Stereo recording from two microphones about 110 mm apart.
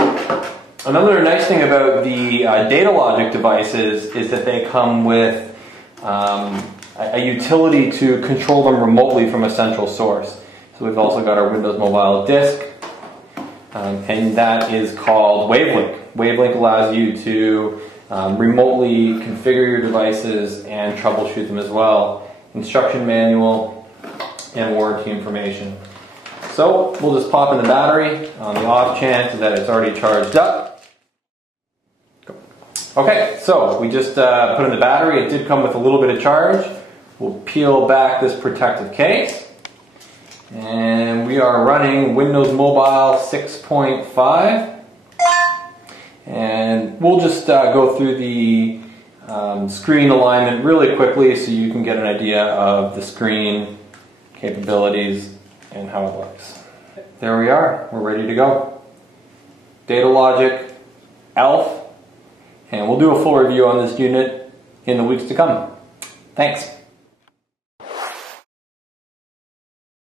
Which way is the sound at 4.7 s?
15° right (ahead or behind).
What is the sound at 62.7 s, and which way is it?
A man's voice, 20° right (ahead or behind).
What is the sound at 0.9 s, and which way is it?
Speech, 25° right (ahead or behind).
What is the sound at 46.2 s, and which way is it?
Speech, 20° right (ahead or behind).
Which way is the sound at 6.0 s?
30° right (ahead or behind).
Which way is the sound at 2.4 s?
25° right (ahead or behind).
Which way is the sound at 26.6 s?
20° right (ahead or behind).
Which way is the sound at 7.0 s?
20° right (ahead or behind).